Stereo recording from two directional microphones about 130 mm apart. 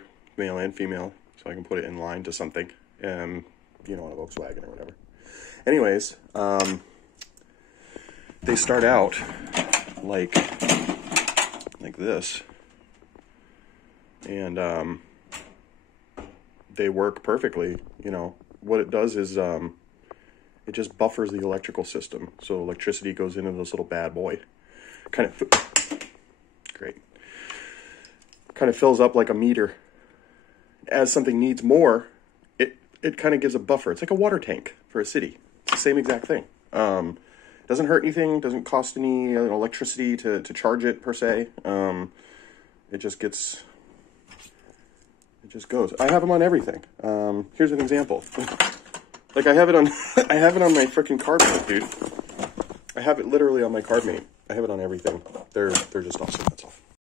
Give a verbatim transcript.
male and female, so I can put it in line to something, um, you know, on a Volkswagen or whatever. Anyways, um, they start out like, like this, and um, they work perfectly. You know, what it does is um, it just buffers the electrical system, so electricity goes into this little bad boy. Kind of, great. Kind of fills up like a meter. As something needs more, it, it kind of gives a buffer. It's like a water tank for a city. It's the same exact thing. Um, doesn't hurt anything, doesn't cost any uh, electricity to, to charge it, per se. Um, it just gets, it just goes. I have them on everything. Um, here's an example. Like, I have it on, I have it on my freaking card mate, dude. I have it literally on my card mate. I have it on everything. They're, they're just awesome, that's all.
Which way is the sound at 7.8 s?
50° right (ahead or behind).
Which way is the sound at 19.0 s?
45° right (ahead or behind).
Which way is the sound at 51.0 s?
35° right (ahead or behind).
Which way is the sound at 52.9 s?
30° right (ahead or behind).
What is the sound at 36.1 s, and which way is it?
Speech, 30° right (ahead or behind).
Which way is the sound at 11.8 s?
25° right (ahead or behind).